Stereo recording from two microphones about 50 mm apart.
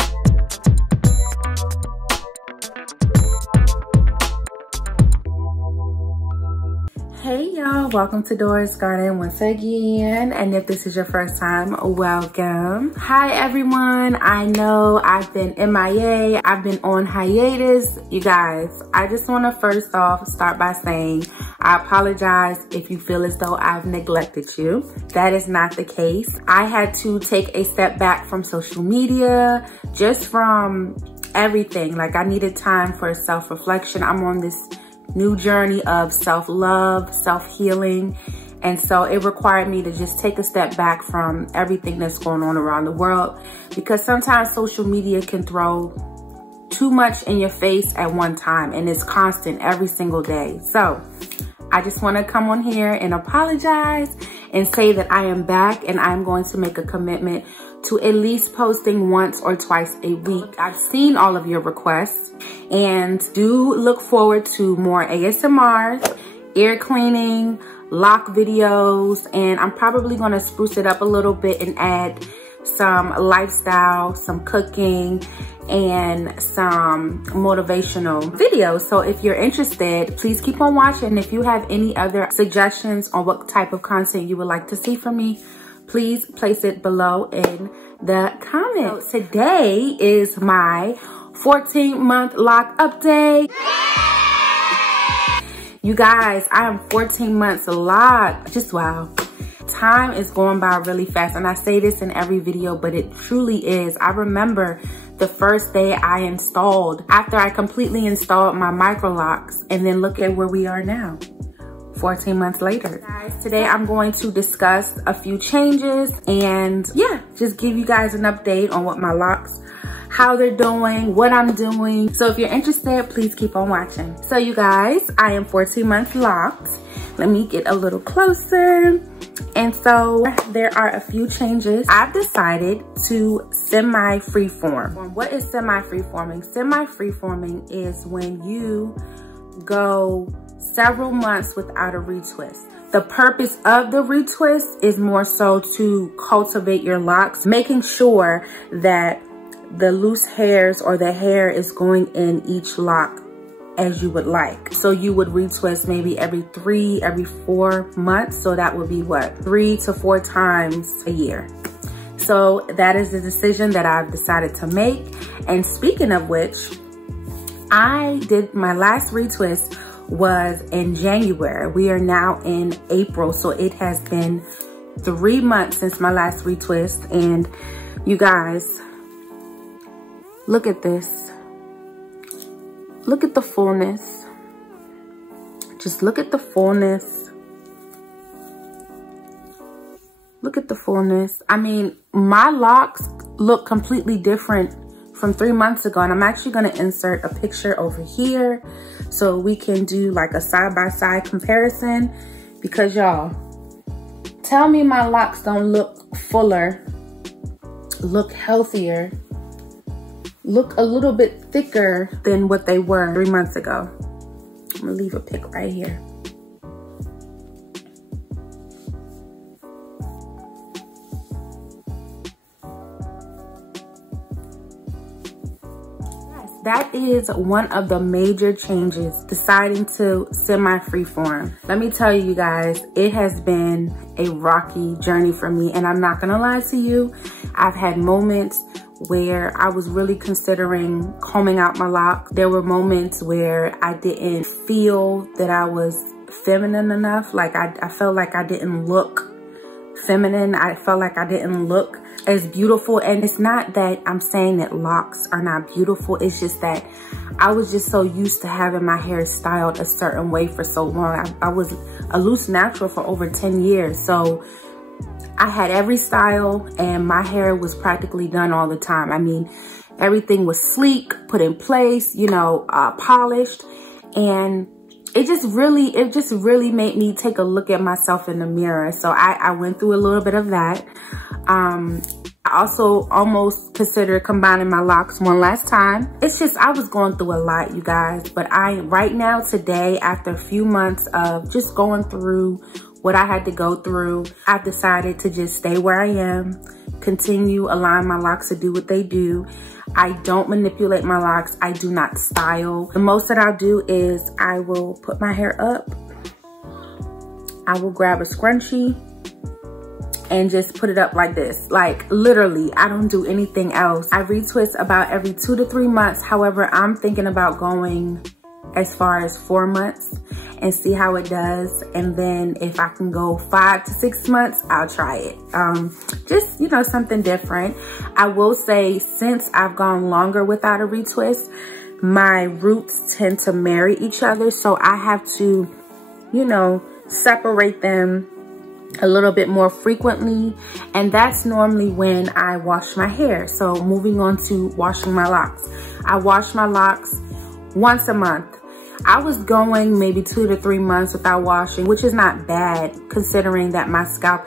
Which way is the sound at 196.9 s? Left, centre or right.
Left.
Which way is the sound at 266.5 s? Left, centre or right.
Left.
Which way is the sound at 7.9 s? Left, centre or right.
Left.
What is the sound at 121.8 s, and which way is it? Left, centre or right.
Speech, left.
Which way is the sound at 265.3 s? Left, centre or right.
Left.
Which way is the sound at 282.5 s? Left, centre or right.
Left.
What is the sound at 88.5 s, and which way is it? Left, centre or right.
Speech, left.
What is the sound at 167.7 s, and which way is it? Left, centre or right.
Speech, left.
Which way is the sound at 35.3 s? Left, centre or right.
Left.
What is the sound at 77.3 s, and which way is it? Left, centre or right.
A woman's voice, left.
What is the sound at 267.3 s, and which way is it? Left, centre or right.
Speech, left.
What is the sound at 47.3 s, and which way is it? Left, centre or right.
A woman's voice, left.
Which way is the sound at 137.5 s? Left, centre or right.
Left.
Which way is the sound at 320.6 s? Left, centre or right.
Left.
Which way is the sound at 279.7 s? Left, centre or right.
Left.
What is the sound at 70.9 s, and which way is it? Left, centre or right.
A woman's voice, left.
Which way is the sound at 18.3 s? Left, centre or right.
Left.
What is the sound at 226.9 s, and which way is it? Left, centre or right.
Speech, left.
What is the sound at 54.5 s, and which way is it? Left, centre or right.
A woman's voice, left.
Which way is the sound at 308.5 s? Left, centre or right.
Left.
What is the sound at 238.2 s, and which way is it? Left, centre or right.
Music, left.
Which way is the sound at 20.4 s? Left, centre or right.
Left.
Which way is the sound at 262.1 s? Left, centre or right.
Left.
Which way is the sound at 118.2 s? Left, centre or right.
Left.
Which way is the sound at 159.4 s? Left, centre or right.
Left.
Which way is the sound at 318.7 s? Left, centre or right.
Left.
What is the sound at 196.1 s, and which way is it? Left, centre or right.
Speech, left.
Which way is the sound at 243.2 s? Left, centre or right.
Left.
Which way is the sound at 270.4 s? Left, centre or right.
Left.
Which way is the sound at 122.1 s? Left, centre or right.
Left.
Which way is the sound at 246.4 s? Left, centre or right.
Left.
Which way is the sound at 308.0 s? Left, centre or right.
Left.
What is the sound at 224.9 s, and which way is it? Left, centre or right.
Music, centre.